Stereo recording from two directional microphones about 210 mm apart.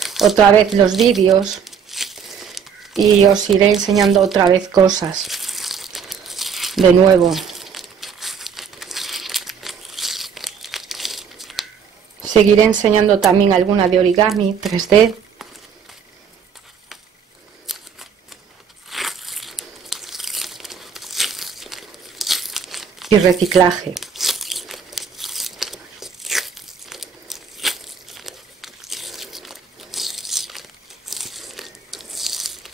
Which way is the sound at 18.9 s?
Centre (ahead or behind).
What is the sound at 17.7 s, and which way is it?
Shuffling cards, centre (ahead or behind).